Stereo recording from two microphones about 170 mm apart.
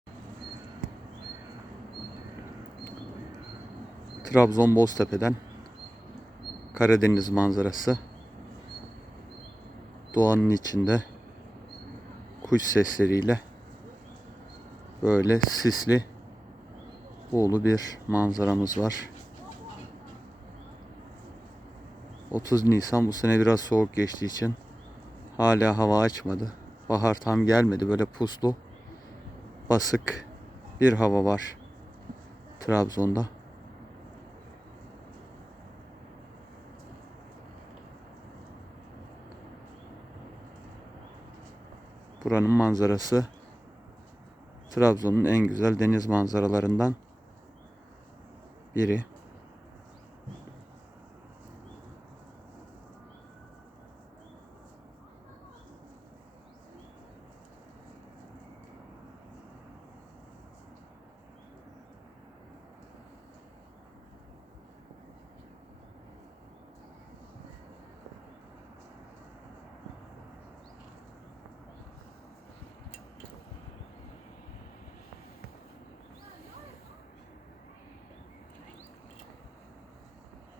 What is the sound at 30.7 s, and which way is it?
Speech, 20° left (ahead or behind).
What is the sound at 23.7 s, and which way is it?
Speech, 10° left (ahead or behind).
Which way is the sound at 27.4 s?
25° left (ahead or behind).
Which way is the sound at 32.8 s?
20° left (ahead or behind).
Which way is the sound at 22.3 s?
20° left (ahead or behind).